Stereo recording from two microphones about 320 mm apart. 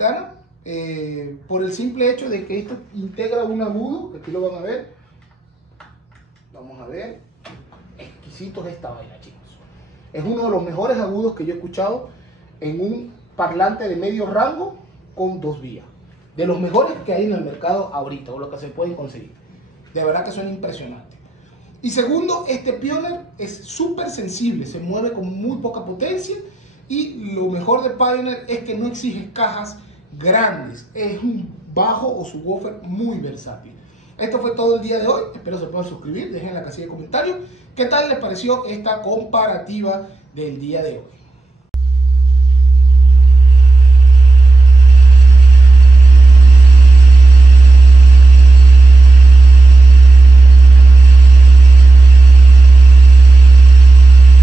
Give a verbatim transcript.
Eh, por el simple hecho de que esto integra un agudo, que aquí lo van a ver. Vamos a ver. Exquisito es esta vaina, chicos. Es uno de los mejores agudos que yo he escuchado en un parlante de medio rango con dos vías. De los mejores que hay en el mercado ahorita, o lo que se pueden conseguir. De verdad que suena impresionante. Y segundo, este Pioneer es súper sensible, se mueve con muy poca potencia. Y lo mejor de Pioneer es que no exige cajas grandes, es un bajo o subwoofer muy versátil. Esto fue todo el día de hoy, espero se puedan suscribir, dejen en la casilla de comentarios qué tal les pareció esta comparativa del día de hoy.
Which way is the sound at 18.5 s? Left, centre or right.
Left.